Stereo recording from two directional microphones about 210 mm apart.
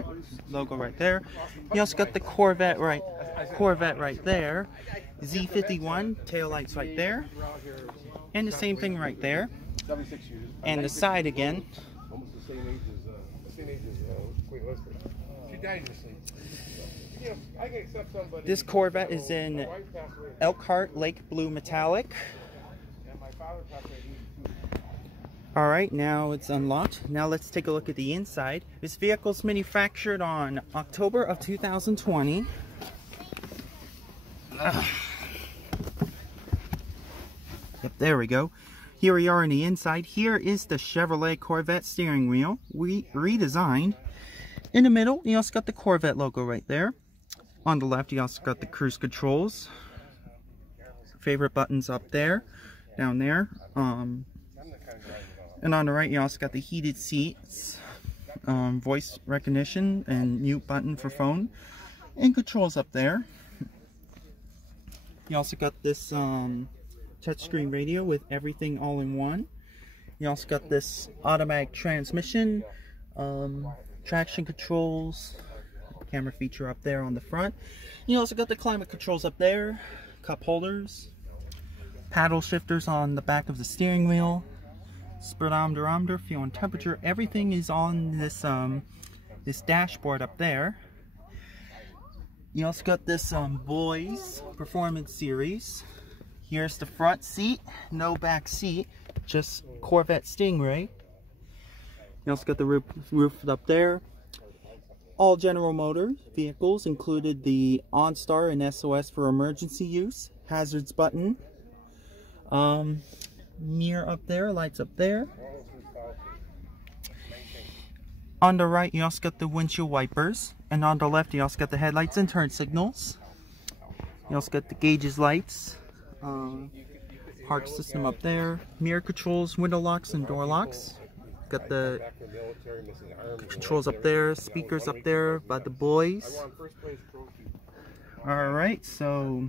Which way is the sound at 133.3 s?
15° right (ahead or behind).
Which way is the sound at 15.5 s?
50° right (ahead or behind).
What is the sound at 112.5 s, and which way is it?
Speech, 40° right (ahead or behind).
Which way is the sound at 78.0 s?
25° right (ahead or behind).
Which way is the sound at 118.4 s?
5° right (ahead or behind).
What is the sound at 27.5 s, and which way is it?
Speech, 10° right (ahead or behind).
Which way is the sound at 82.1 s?
15° right (ahead or behind).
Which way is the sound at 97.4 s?
20° left (ahead or behind).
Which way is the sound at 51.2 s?
5° left (ahead or behind).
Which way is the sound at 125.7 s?
15° right (ahead or behind).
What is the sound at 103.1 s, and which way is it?
Speech, 20° right (ahead or behind).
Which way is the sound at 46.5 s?
Centre (ahead or behind).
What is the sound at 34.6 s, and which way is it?
Speech, 15° left (ahead or behind).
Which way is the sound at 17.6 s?
35° right (ahead or behind).